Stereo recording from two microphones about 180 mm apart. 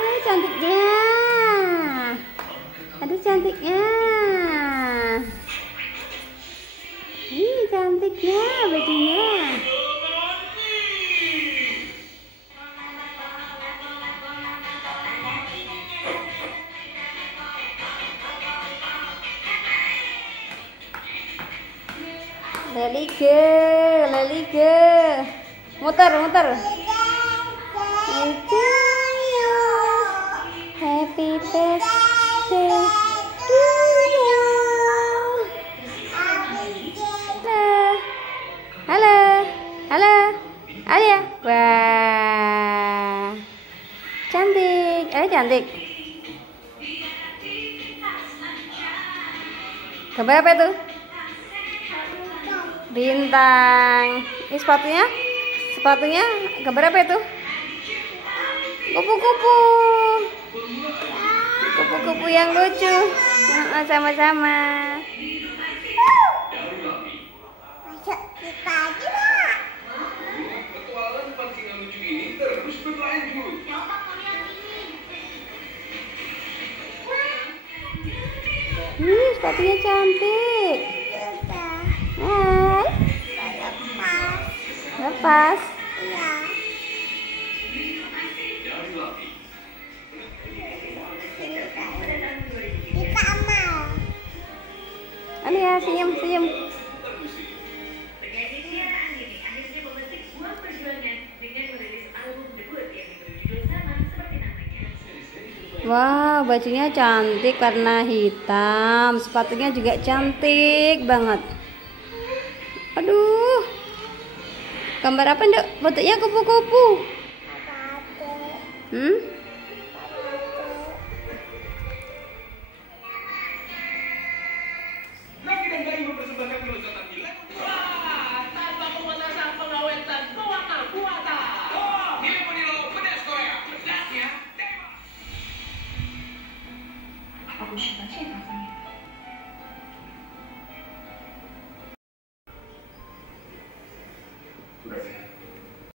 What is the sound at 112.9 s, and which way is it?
Music, 5° right (ahead or behind).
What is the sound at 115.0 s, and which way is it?
A woman's voice, 5° right (ahead or behind).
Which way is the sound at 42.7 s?
20° right (ahead or behind).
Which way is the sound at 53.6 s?
25° right (ahead or behind).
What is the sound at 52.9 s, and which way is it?
Speech, centre (ahead or behind).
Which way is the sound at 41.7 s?
Centre (ahead or behind).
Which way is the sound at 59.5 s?
20° right (ahead or behind).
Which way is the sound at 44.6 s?
Centre (ahead or behind).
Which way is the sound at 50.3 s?
Centre (ahead or behind).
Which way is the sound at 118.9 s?
Centre (ahead or behind).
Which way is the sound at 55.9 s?
Centre (ahead or behind).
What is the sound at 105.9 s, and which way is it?
A woman's voice, 5° right (ahead or behind).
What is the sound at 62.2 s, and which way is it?
Speech, 5° left (ahead or behind).